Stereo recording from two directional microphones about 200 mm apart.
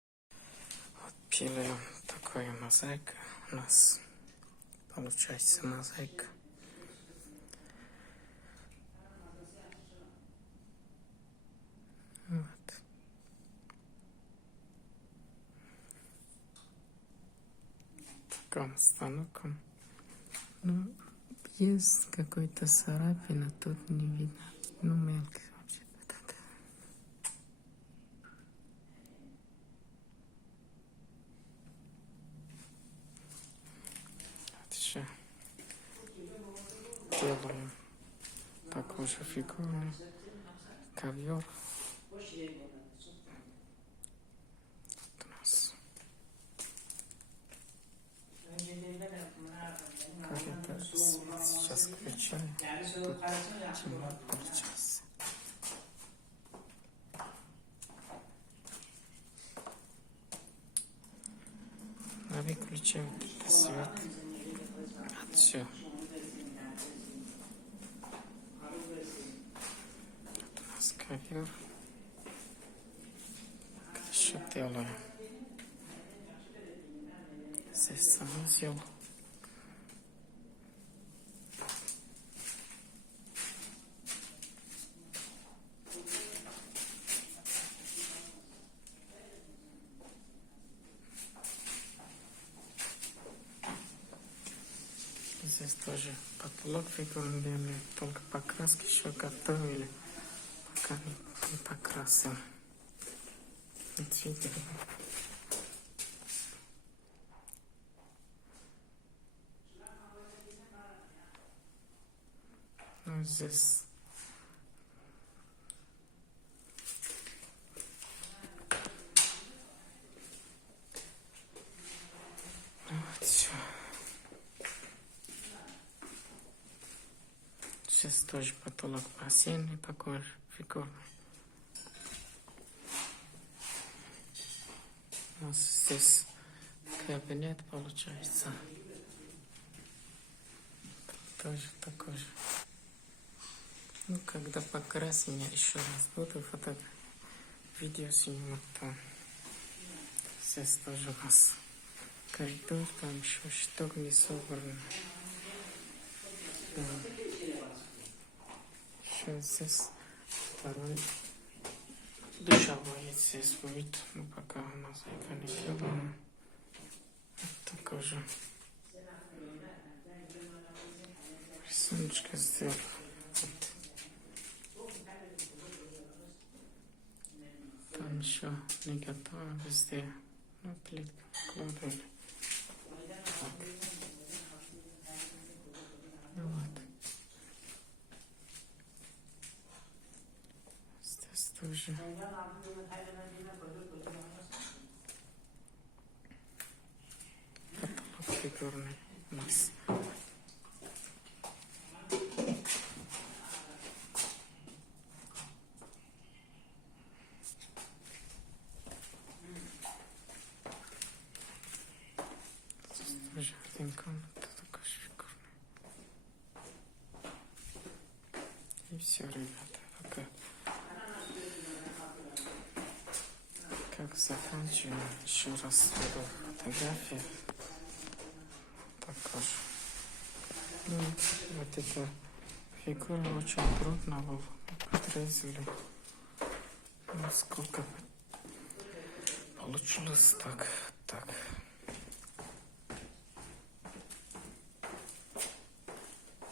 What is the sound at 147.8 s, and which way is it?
Speech, 10° left (ahead or behind).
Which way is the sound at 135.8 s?
Centre (ahead or behind).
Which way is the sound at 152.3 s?
10° left (ahead or behind).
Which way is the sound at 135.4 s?
10° right (ahead or behind).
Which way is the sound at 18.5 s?
10° left (ahead or behind).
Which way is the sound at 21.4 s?
15° left (ahead or behind).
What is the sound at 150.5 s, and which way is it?
Speech, 5° left (ahead or behind).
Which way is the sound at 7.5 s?
5° left (ahead or behind).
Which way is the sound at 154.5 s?
5° right (ahead or behind).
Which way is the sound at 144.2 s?
5° left (ahead or behind).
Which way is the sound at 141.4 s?
Centre (ahead or behind).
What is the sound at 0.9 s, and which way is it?
Speech, centre (ahead or behind).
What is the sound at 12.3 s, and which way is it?
Whispering, 10° left (ahead or behind).